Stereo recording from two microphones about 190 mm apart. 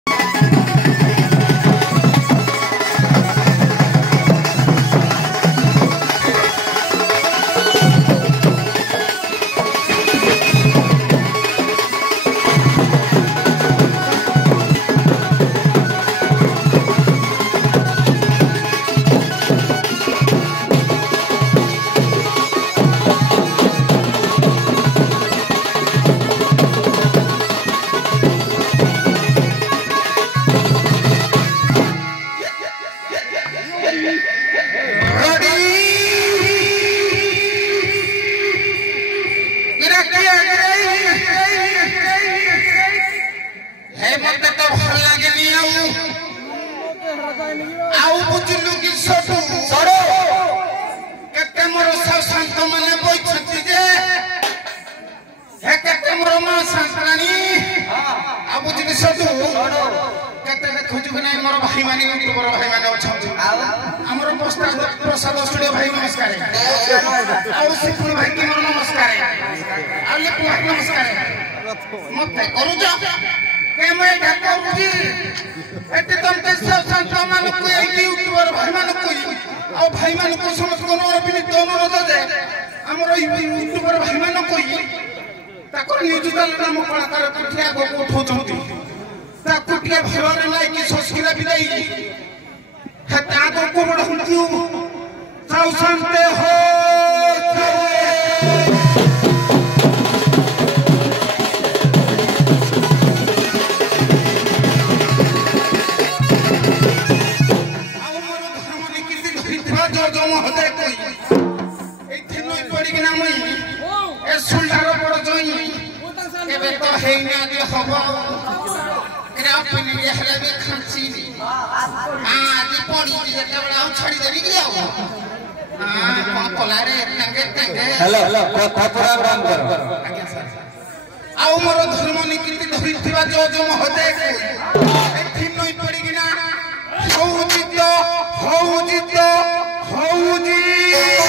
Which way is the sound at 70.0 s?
55° right (ahead or behind).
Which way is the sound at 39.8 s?
60° right (ahead or behind).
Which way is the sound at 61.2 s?
60° right (ahead or behind).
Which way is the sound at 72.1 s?
55° right (ahead or behind).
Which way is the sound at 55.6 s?
55° right (ahead or behind).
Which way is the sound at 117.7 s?
65° right (ahead or behind).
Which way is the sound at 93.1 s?
65° right (ahead or behind).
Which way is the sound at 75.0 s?
90° right.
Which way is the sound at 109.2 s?
65° right (ahead or behind).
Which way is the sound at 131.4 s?
60° right (ahead or behind).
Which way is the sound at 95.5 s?
65° right (ahead or behind).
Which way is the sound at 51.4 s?
65° right (ahead or behind).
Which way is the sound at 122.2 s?
60° right (ahead or behind).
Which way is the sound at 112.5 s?
60° right (ahead or behind).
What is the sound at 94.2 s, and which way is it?
Music, 65° right (ahead or behind).